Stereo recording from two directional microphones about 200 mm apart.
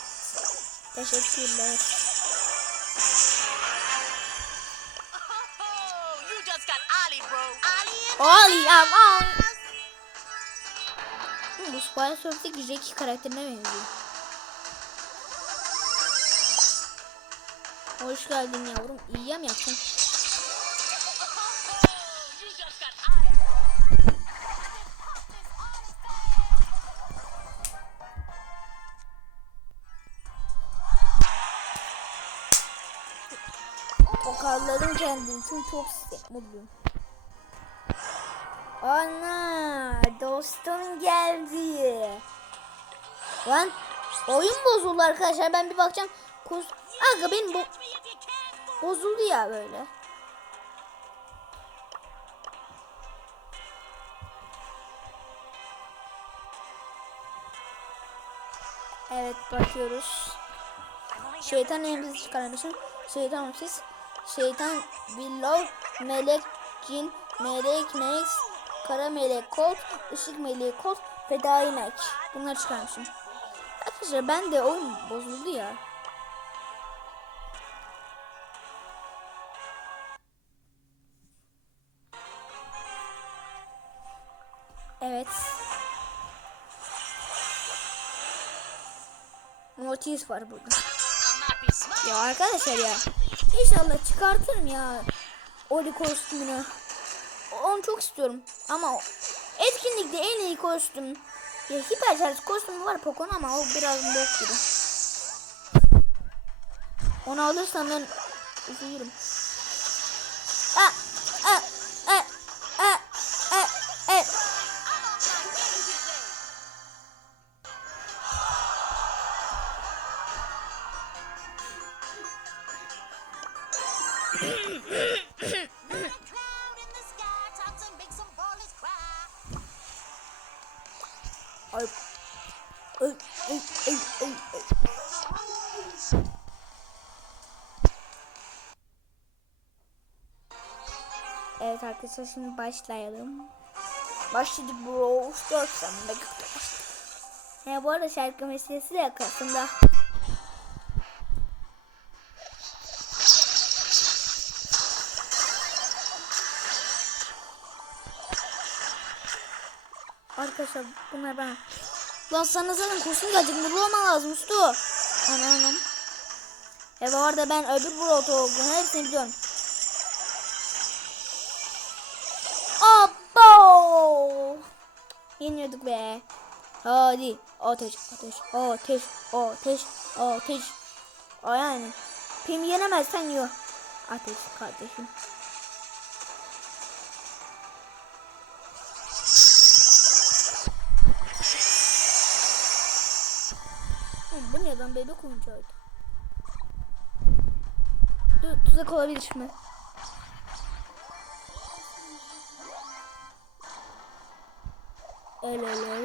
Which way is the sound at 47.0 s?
Centre (ahead or behind).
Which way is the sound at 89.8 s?
Centre (ahead or behind).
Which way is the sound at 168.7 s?
25° left (ahead or behind).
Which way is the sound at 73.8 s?
5° right (ahead or behind).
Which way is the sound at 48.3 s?
50° right (ahead or behind).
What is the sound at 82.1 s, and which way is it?
Music, 55° right (ahead or behind).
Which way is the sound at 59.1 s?
Centre (ahead or behind).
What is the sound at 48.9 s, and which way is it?
A woman's voice, centre (ahead or behind).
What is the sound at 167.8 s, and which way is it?
Speech, 10° left (ahead or behind).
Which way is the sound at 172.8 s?
Centre (ahead or behind).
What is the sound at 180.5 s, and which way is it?
A child's voice, centre (ahead or behind).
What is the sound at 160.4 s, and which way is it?
Speech, 20° left (ahead or behind).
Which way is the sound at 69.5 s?
20° right (ahead or behind).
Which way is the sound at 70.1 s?
5° left (ahead or behind).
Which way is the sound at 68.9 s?
Centre (ahead or behind).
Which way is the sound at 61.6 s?
Centre (ahead or behind).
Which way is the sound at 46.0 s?
Centre (ahead or behind).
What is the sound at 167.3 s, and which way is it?
Speech, centre (ahead or behind).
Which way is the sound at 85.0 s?
Centre (ahead or behind).